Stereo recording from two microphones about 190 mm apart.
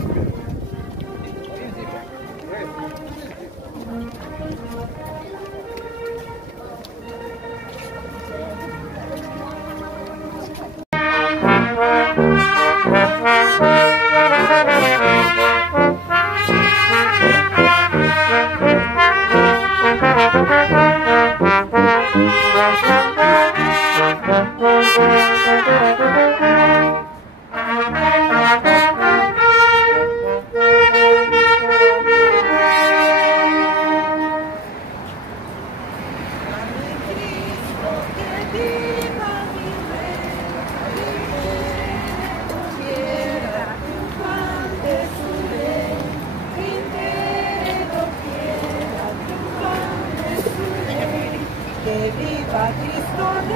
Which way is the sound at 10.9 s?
Centre (ahead or behind).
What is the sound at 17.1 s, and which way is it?
Music, 10° right (ahead or behind).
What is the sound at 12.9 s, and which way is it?
Trombone, 5° left (ahead or behind).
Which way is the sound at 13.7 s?
5° left (ahead or behind).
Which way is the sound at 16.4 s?
10° right (ahead or behind).